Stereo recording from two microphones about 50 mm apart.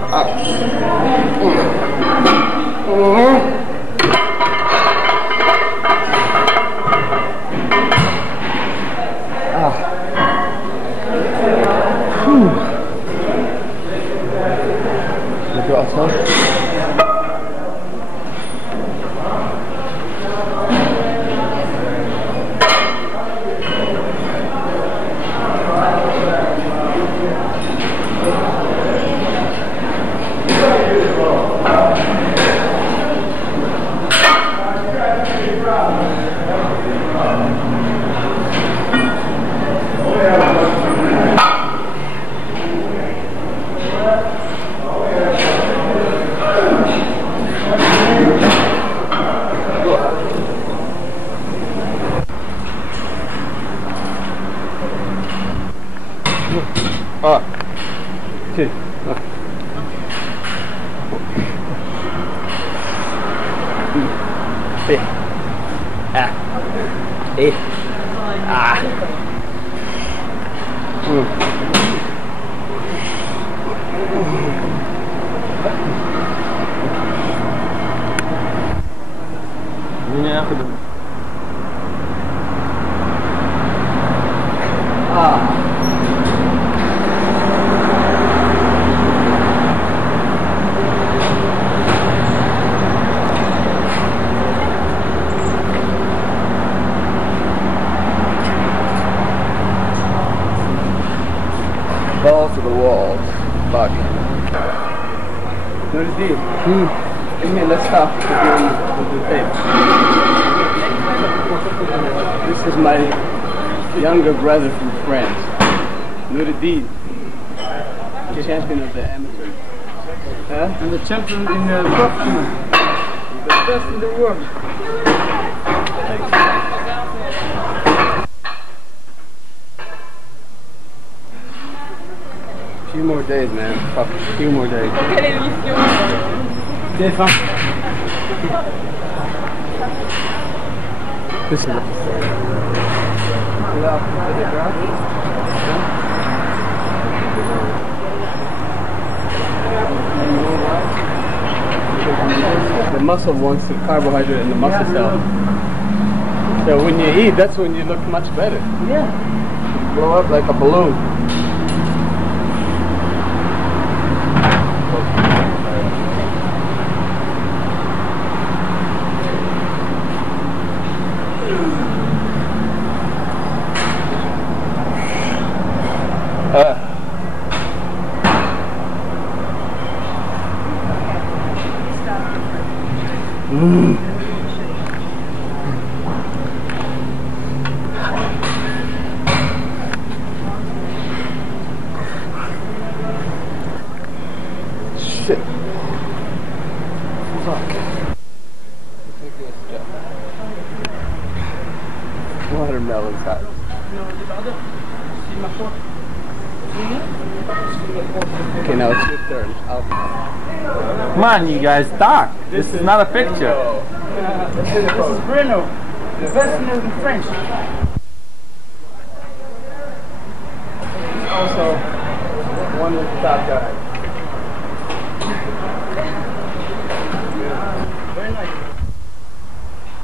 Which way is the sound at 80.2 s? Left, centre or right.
Right.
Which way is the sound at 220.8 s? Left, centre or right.
Right.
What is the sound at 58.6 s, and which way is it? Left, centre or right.
Speech, right.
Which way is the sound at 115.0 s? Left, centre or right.
Right.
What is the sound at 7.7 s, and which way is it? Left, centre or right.
Music, right.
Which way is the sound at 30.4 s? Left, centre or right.
Right.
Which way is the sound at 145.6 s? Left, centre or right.
Right.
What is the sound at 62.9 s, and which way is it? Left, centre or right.
Vehicle, right.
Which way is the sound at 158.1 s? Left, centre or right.
Right.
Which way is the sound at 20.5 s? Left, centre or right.
Right.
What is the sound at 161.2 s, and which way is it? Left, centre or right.
Vehicle, right.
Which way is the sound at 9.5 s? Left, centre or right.
Right.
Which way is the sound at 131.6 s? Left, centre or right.
Right.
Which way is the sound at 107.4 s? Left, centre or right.
Right.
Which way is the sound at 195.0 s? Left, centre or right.
Right.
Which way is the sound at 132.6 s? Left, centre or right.
Right.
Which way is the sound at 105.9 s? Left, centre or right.
Right.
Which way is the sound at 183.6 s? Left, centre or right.
Right.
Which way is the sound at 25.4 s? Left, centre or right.
Right.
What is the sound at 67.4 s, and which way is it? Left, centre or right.
Speech, right.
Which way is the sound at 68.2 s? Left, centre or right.
Right.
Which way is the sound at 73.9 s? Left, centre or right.
Right.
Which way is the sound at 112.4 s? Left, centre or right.
Right.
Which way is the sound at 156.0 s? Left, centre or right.
Right.